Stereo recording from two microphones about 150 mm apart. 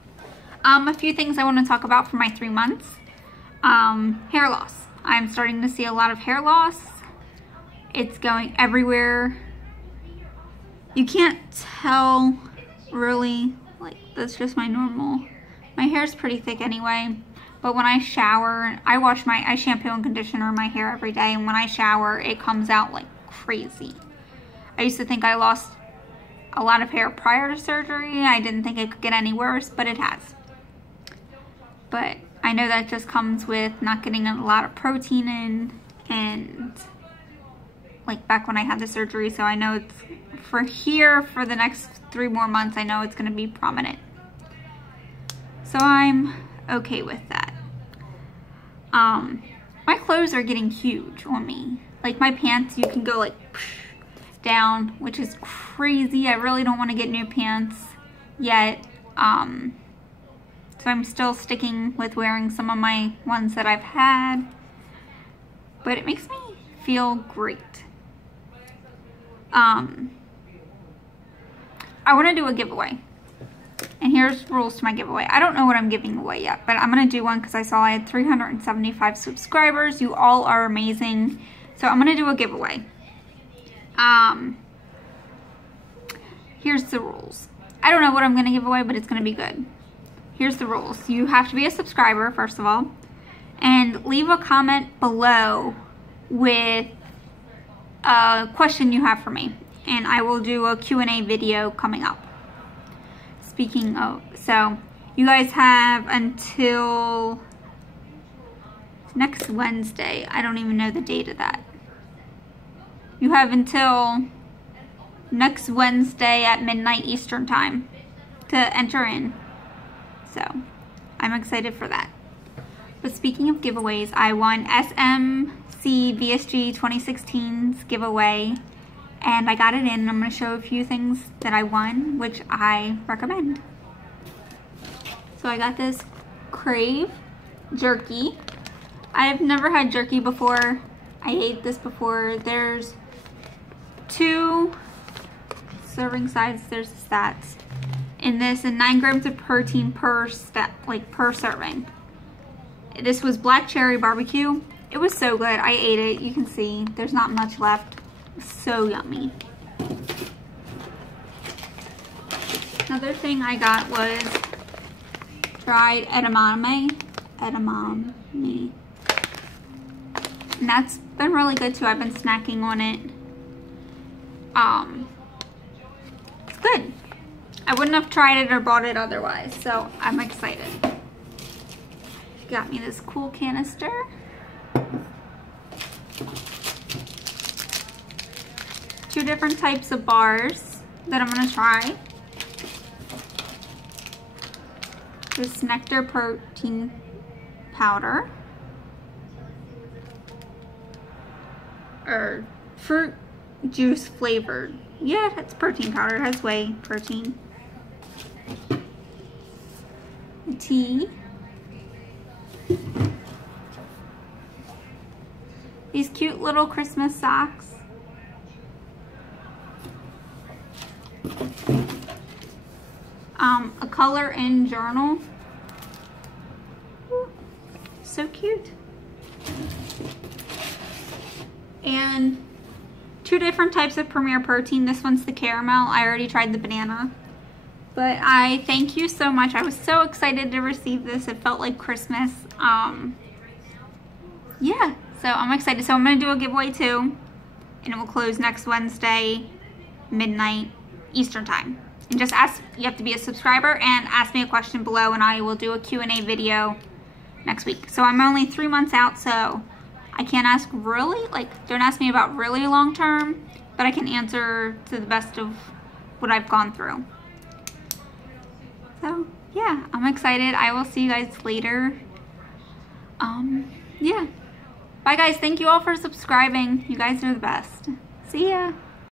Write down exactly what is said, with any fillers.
Um, a few things I want to talk about for my three months. Um, hair loss. I'm starting to see a lot of hair loss. It's going everywhere. You can't tell really, like that's just my normal. My hair's pretty thick anyway, but when I shower, I wash my, I shampoo and conditioner my hair every day, and when I shower, it comes out like crazy. I used to think I lost a lot of hair prior to surgery. I didn't think it could get any worse, but it has. But I know that just comes with not getting a lot of protein in, and like back when I had the surgery, so I know it's for here for the next three more months. I know it's going to be prominent, so I'm okay with that. Um, my clothes are getting huge on me. Like my pants, you can go like down, which is crazy. I really don't want to get new pants yet. Um, so I'm still sticking with wearing some of my ones that I've had, but it makes me feel great. Um, I want to do a giveaway, and here's rules to my giveaway. I don't know what I'm giving away yet, but I'm going to do one because I saw I had three hundred seventy-five subscribers. You all are amazing. So I'm going to do a giveaway. Um, here's the rules. I don't know what I'm going to give away, but it's going to be good. Here's the rules. You have to be a subscriber, first of all, and leave a comment below with a question you have for me, and I will do a Q and A video coming up. Speaking of, so you guys have until next Wednesday. I don't even know the date of that. You have until next Wednesday at midnight Eastern time to enter in. So I'm excited for that. But speaking of giveaways, I won S M C V S G twenty sixteen's giveaway, and I got it in, and I'm going to show a few things that I won, which I recommend. So I got this Crave jerky. I've never had jerky before. I ate this before. There's two serving size, there's the stats in this, and nine grams of protein per step, like per serving. This was black cherry barbecue. It was so good. I ate it. You can see there's not much left. So yummy. Another thing I got was dried edamame. Edamame. And that's been really good too. I've been snacking on it. Um, it's good. I wouldn't have tried it or bought it otherwise, so I'm excited. Got me this cool canister. Two different types of bars that I'm gonna try. This Nectar protein powder, or fruit juice flavored. Yeah, it's protein powder. It has whey protein. Tea. These cute little Christmas socks. Um, a color in journal. Ooh, so cute. And two different types of Premier Protein. This one's the caramel. I already tried the banana. But I thank you so much. I was so excited to receive this. It felt like Christmas. Um, yeah, so I'm excited. So I'm going to do a giveaway too. And it will close next Wednesday, midnight Eastern time. And just ask, you have to be a subscriber and ask me a question below, and I will do a Q and A video next week. So I'm only three months out, so I can't ask really, like, don't ask me about really long term, but I can answer to the best of what I've gone through. So yeah, I'm excited. I will see you guys later. Um, yeah. Bye guys. Thank you all for subscribing. You guys are the best. See ya.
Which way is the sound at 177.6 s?
Centre (ahead or behind).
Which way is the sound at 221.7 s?
20° right (ahead or behind).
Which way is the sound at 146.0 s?
20° left (ahead or behind).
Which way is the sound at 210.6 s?
15° left (ahead or behind).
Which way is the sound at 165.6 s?
25° left (ahead or behind).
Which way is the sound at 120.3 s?
10° left (ahead or behind).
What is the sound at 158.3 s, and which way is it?
A woman's voice, 10° left (ahead or behind).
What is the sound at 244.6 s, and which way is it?
A woman's voice, 5° left (ahead or behind).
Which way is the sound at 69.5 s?
Centre (ahead or behind).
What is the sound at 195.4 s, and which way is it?
A woman's voice, 15° left (ahead or behind).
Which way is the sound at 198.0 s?
20° left (ahead or behind).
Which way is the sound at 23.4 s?
5° left (ahead or behind).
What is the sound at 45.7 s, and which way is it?
Speech, 5° left (ahead or behind).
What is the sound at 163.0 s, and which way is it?
A woman's voice, centre (ahead or behind).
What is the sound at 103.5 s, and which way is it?
A woman's voice, 10° left (ahead or behind).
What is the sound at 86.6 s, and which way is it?
A woman's voice, 10° left (ahead or behind).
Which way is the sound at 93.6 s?
10° left (ahead or behind).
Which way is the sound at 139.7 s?
10° left (ahead or behind).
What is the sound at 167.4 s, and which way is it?
A woman's voice, 25° left (ahead or behind).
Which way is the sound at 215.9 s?
10° left (ahead or behind).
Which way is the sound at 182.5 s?
5° left (ahead or behind).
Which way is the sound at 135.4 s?
10° left (ahead or behind).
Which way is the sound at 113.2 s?
10° left (ahead or behind).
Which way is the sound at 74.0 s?
10° left (ahead or behind).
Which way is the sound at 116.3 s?
10° left (ahead or behind).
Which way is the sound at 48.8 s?
10° left (ahead or behind).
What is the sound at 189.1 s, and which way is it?
A woman's voice, 10° left (ahead or behind).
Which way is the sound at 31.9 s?
5° left (ahead or behind).